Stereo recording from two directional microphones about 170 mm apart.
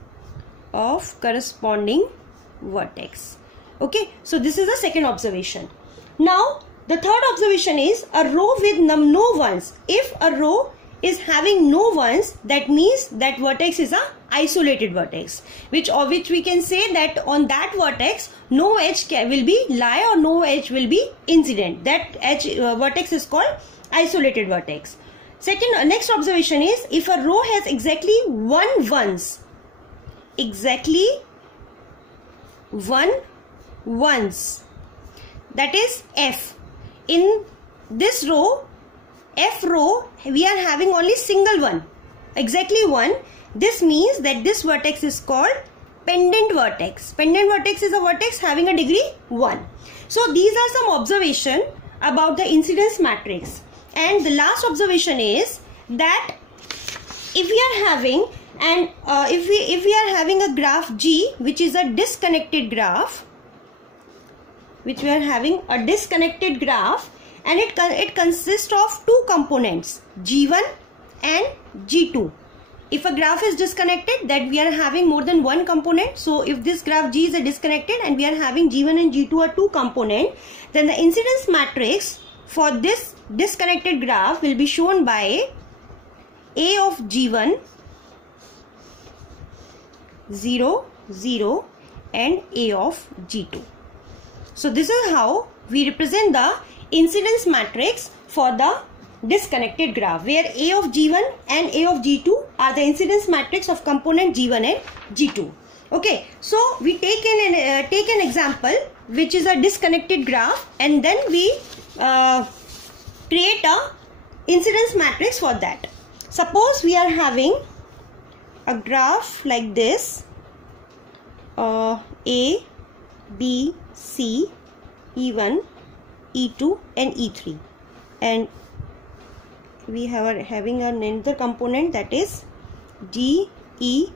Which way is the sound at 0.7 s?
50° left (ahead or behind).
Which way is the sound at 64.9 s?
45° left (ahead or behind).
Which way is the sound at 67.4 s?
45° left (ahead or behind).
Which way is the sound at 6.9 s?
40° left (ahead or behind).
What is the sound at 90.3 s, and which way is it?
A woman's voice, 50° left (ahead or behind).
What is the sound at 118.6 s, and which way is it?
A woman's voice, 40° left (ahead or behind).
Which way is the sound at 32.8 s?
50° left (ahead or behind).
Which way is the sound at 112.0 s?
40° left (ahead or behind).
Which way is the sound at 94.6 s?
50° left (ahead or behind).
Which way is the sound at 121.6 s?
35° left (ahead or behind).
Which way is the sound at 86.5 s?
50° left (ahead or behind).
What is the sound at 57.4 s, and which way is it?
A child's voice, 40° left (ahead or behind).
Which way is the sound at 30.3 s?
45° left (ahead or behind).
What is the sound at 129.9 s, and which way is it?
A woman's voice, 45° left (ahead or behind).